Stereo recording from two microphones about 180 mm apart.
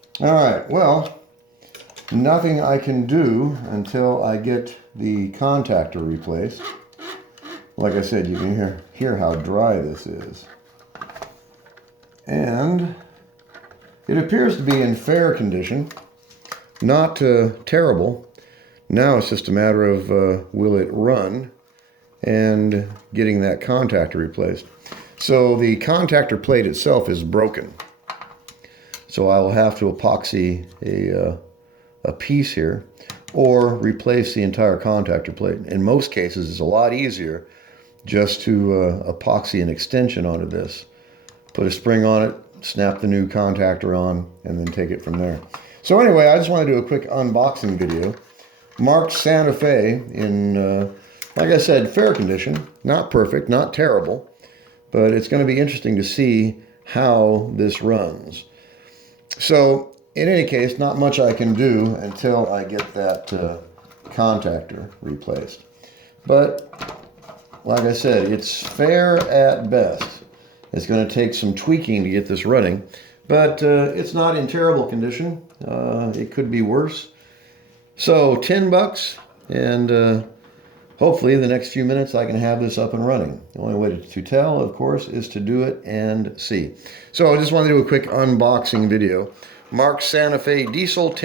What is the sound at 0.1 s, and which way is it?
Speech, 50° right (ahead or behind).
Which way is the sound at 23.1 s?
60° right (ahead or behind).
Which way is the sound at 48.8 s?
50° right (ahead or behind).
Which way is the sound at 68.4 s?
55° right (ahead or behind).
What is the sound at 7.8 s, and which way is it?
Speech, 45° right (ahead or behind).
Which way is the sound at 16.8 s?
60° right (ahead or behind).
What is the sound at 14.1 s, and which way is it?
Speech, 40° right (ahead or behind).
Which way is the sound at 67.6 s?
55° right (ahead or behind).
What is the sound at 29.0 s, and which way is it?
Speech, 55° right (ahead or behind).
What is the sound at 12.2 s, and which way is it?
Speech, 35° right (ahead or behind).